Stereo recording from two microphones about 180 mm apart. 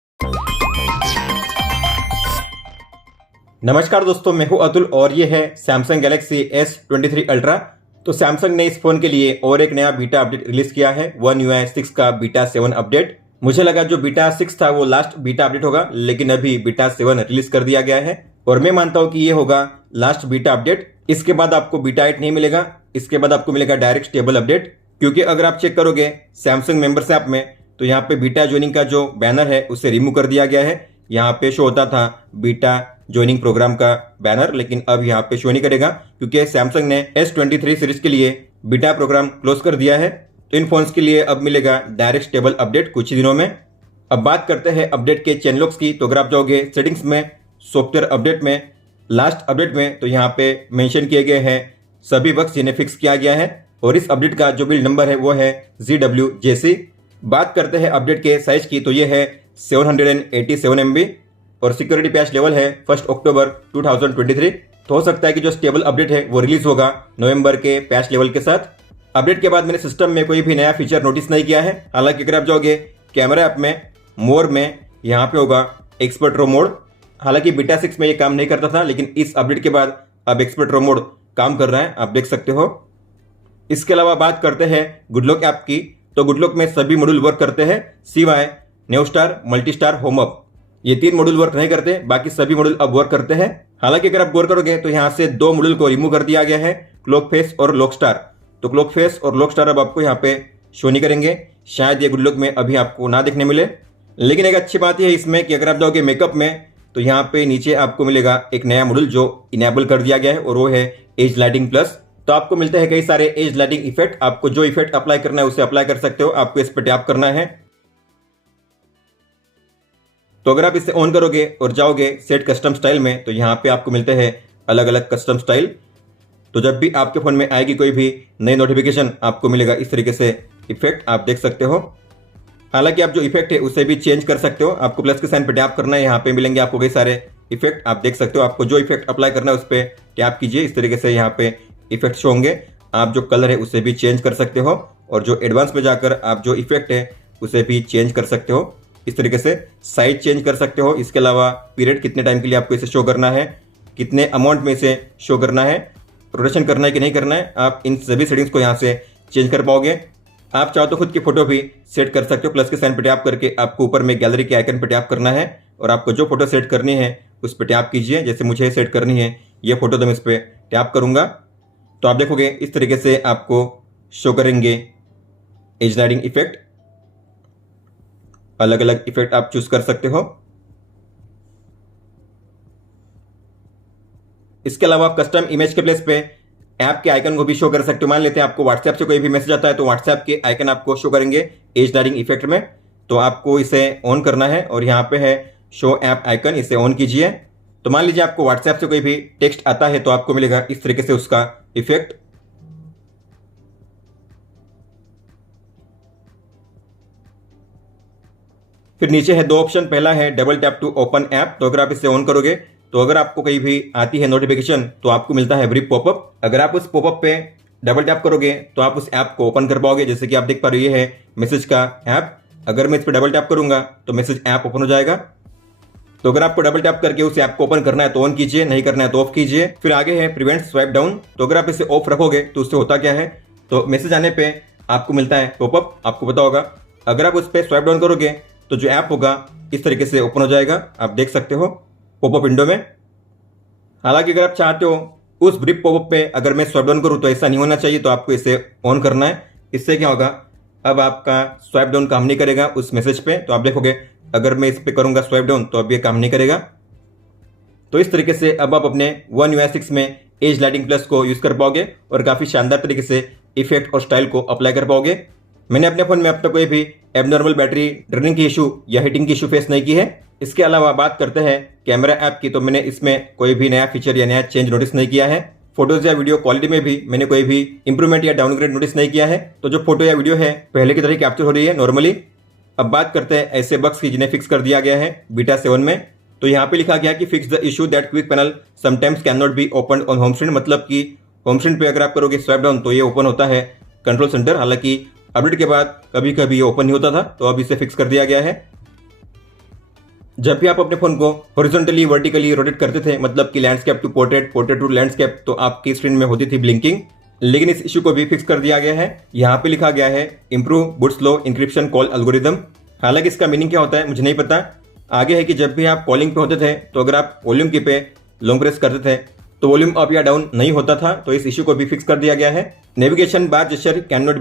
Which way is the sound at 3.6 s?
25° right (ahead or behind).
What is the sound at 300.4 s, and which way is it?
Speech, 30° right (ahead or behind).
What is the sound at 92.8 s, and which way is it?
Speech, 30° right (ahead or behind).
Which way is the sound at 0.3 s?
Centre (ahead or behind).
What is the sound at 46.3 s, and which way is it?
Speech, 30° right (ahead or behind).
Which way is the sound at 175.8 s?
35° right (ahead or behind).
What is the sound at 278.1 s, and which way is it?
Speech, 30° right (ahead or behind).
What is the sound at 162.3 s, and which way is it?
Speech, 35° right (ahead or behind).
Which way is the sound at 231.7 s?
35° right (ahead or behind).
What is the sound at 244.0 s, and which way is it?
Speech, 35° right (ahead or behind).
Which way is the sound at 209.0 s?
35° right (ahead or behind).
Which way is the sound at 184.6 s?
35° right (ahead or behind).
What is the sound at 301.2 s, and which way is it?
Speech, 30° right (ahead or behind).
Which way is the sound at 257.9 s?
30° right (ahead or behind).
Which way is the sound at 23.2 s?
30° right (ahead or behind).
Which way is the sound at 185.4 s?
35° right (ahead or behind).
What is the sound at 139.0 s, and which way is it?
Speech, 35° right (ahead or behind).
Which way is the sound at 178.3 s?
35° right (ahead or behind).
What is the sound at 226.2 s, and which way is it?
Speech, 35° right (ahead or behind).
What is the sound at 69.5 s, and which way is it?
Speech, 30° right (ahead or behind).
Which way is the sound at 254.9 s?
35° right (ahead or behind).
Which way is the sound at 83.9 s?
35° right (ahead or behind).